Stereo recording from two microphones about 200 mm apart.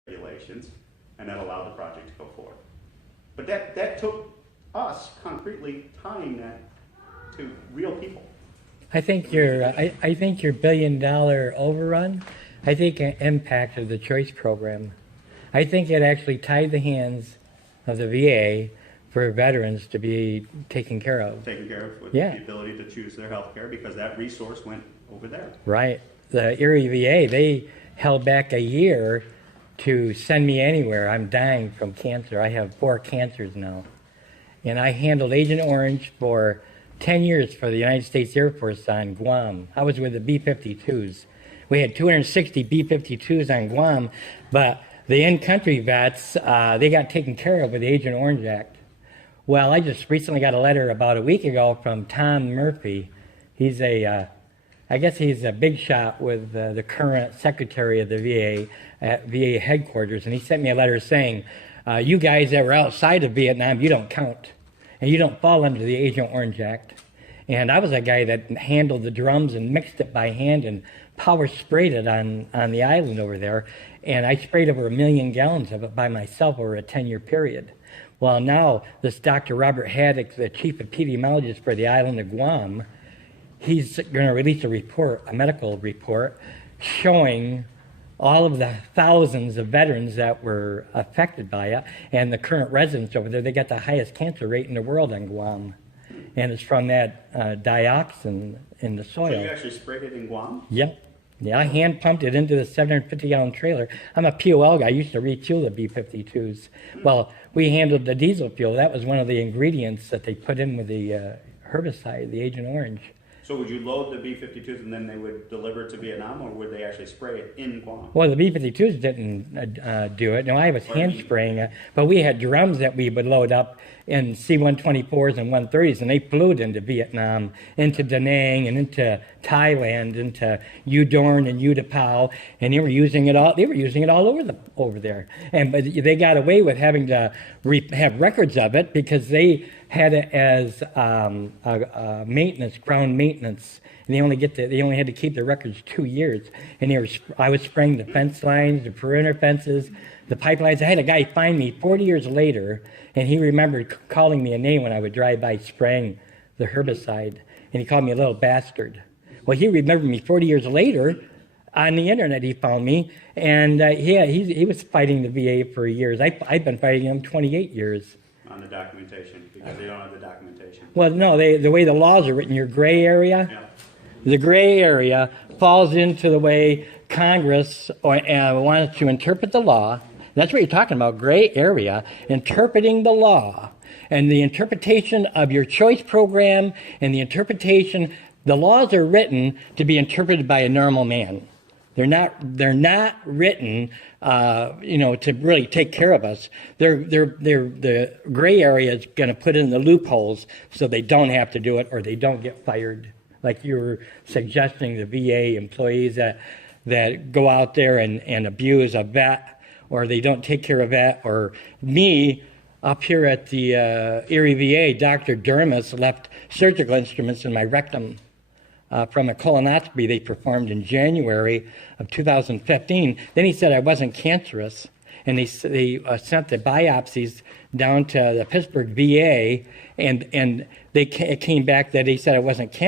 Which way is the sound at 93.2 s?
50° right (ahead or behind).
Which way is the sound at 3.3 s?
10° right (ahead or behind).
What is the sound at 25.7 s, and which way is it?
Speech, 50° right (ahead or behind).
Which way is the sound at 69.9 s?
45° right (ahead or behind).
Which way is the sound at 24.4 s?
5° right (ahead or behind).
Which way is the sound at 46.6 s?
45° right (ahead or behind).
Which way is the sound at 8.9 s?
45° right (ahead or behind).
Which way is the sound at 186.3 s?
35° right (ahead or behind).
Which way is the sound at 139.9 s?
50° right (ahead or behind).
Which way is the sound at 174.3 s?
35° right (ahead or behind).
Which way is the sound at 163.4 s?
50° right (ahead or behind).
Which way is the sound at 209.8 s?
45° right (ahead or behind).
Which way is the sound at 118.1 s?
50° right (ahead or behind).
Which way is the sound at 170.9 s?
50° right (ahead or behind).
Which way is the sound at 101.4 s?
50° right (ahead or behind).